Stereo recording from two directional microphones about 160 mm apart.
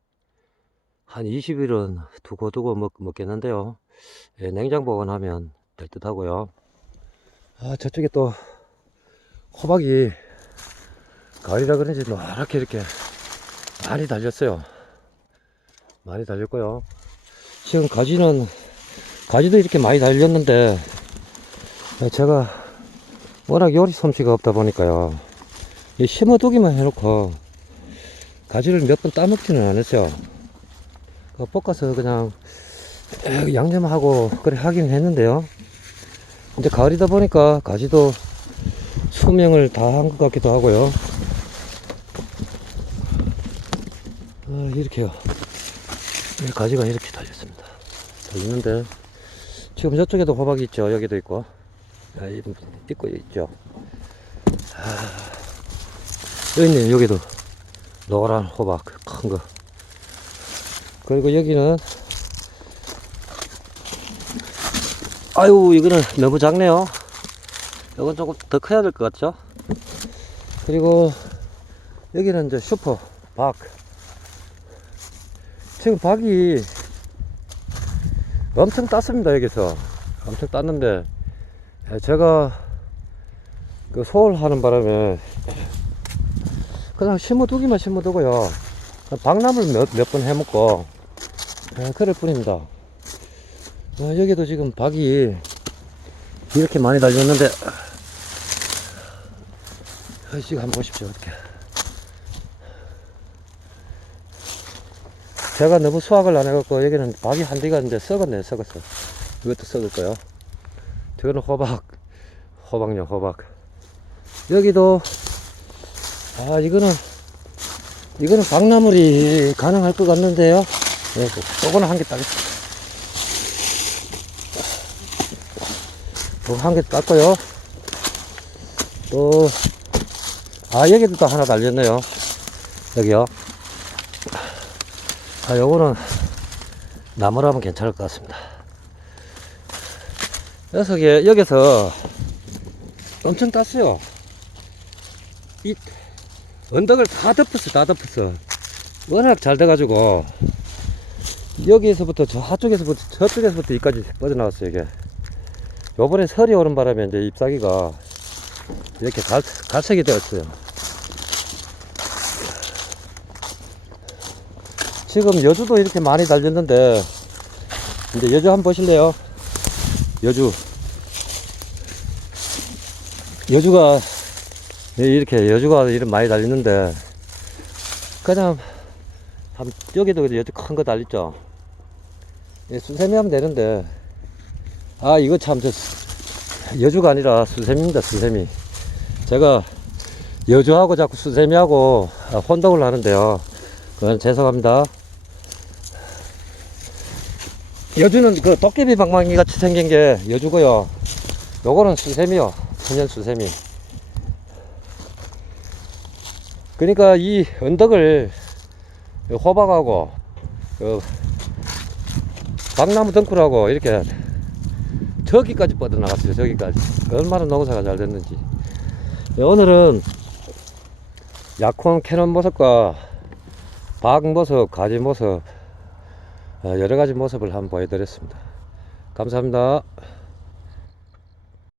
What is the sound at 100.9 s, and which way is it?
Speech, 15° left (ahead or behind).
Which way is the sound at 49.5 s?
35° left (ahead or behind).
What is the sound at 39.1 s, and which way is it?
Speech, 45° left (ahead or behind).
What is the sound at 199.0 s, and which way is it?
Speech, 10° left (ahead or behind).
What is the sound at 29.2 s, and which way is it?
Speech, 75° left (ahead or behind).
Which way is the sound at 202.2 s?
5° left (ahead or behind).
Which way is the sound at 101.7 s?
25° left (ahead or behind).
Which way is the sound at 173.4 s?
30° left (ahead or behind).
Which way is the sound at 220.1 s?
35° left (ahead or behind).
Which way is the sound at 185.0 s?
25° left (ahead or behind).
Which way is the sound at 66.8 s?
10° left (ahead or behind).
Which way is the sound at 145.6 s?
85° left.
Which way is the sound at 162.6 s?
30° left (ahead or behind).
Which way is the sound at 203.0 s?
Centre (ahead or behind).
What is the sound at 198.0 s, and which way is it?
Speech, 80° left.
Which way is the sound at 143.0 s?
75° left (ahead or behind).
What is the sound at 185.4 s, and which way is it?
Speech, 30° left (ahead or behind).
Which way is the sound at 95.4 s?
30° left (ahead or behind).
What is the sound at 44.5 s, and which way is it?
Speech, 40° left (ahead or behind).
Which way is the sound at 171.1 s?
45° left (ahead or behind).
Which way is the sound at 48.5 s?
10° left (ahead or behind).